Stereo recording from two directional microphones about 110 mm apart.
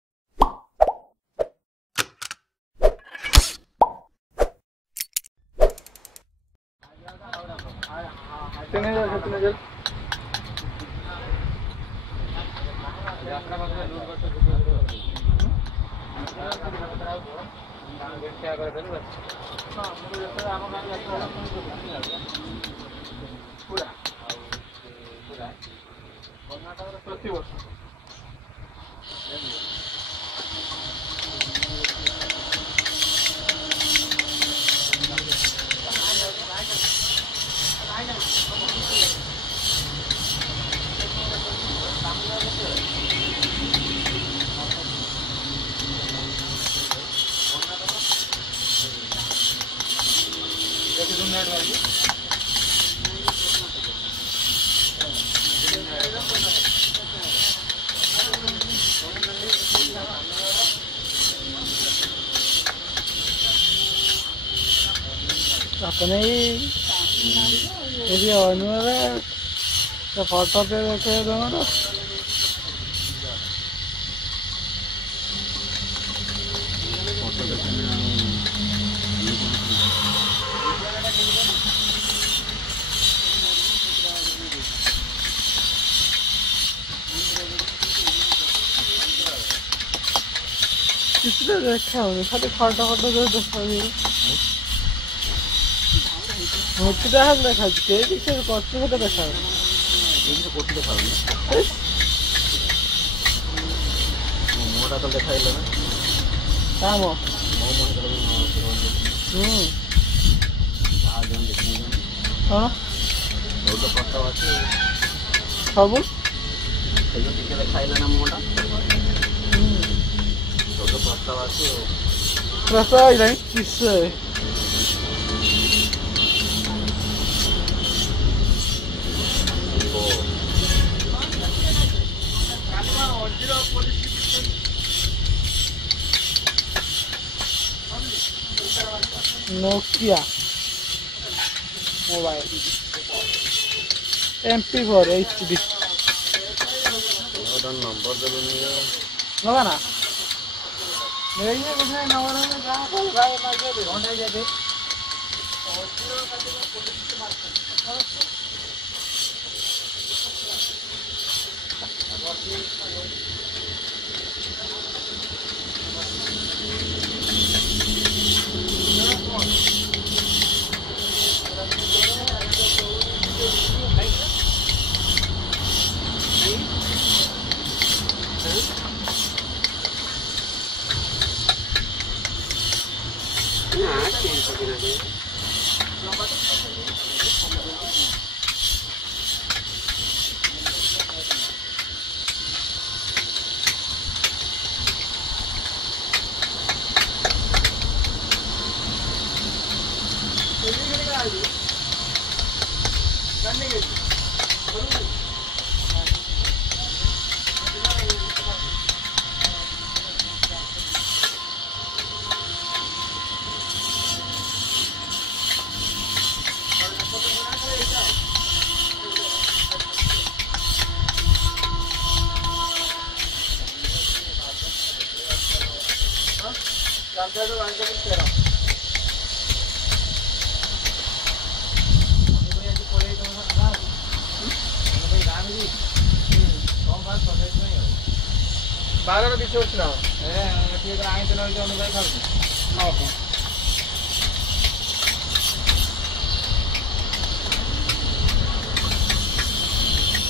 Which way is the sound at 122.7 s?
Centre (ahead or behind).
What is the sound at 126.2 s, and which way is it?
Music, 45° left (ahead or behind).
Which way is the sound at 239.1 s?
10° right (ahead or behind).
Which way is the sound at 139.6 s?
Centre (ahead or behind).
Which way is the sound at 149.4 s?
Centre (ahead or behind).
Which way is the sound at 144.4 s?
5° left (ahead or behind).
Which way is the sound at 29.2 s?
45° left (ahead or behind).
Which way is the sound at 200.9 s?
Centre (ahead or behind).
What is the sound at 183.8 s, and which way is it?
Speech, centre (ahead or behind).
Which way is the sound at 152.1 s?
5° left (ahead or behind).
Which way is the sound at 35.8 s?
45° left (ahead or behind).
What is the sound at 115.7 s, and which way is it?
Speech, 10° left (ahead or behind).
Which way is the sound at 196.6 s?
5° left (ahead or behind).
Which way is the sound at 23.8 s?
5° right (ahead or behind).